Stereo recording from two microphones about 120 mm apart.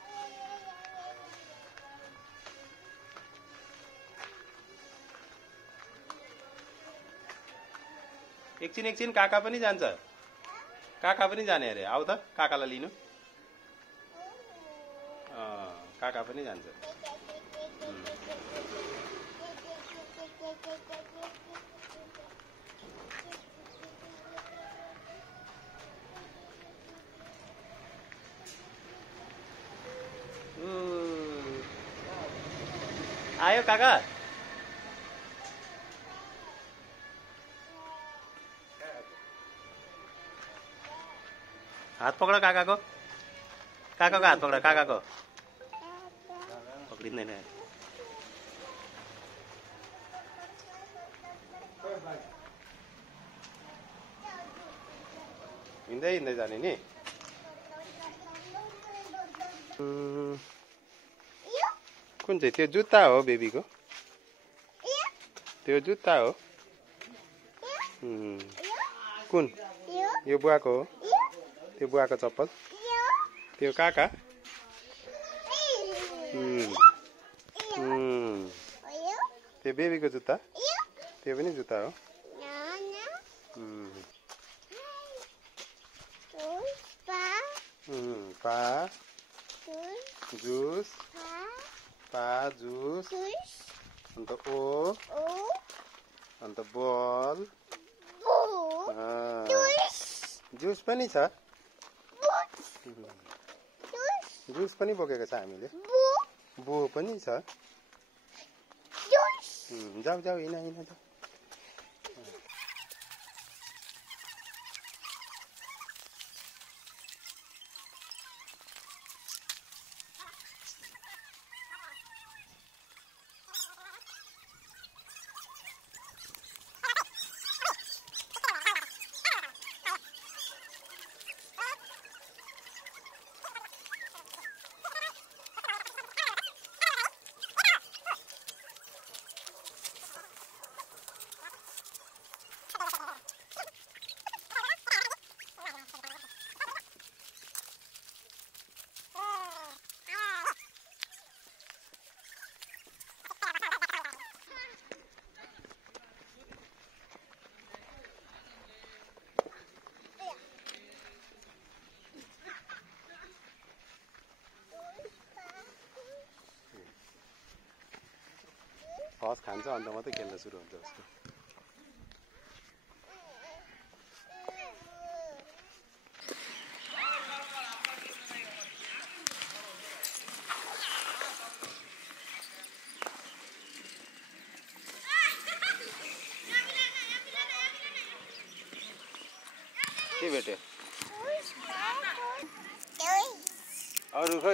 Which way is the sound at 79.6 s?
15° left (ahead or behind).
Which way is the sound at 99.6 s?
20° right (ahead or behind).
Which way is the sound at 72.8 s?
15° left (ahead or behind).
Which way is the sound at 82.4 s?
10° right (ahead or behind).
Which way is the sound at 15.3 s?
5° left (ahead or behind).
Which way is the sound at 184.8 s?
5° right (ahead or behind).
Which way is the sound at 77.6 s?
Centre (ahead or behind).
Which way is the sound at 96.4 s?
25° left (ahead or behind).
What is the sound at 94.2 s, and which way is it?
Speech, 35° left (ahead or behind).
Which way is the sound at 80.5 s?
5° right (ahead or behind).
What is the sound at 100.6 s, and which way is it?
Speech, 20° left (ahead or behind).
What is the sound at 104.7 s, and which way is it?
Speech, 25° left (ahead or behind).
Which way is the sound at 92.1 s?
30° left (ahead or behind).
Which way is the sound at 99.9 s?
Centre (ahead or behind).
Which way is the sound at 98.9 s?
25° left (ahead or behind).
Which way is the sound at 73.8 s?
Centre (ahead or behind).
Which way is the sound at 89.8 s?
5° right (ahead or behind).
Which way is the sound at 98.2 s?
20° right (ahead or behind).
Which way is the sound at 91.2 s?
Centre (ahead or behind).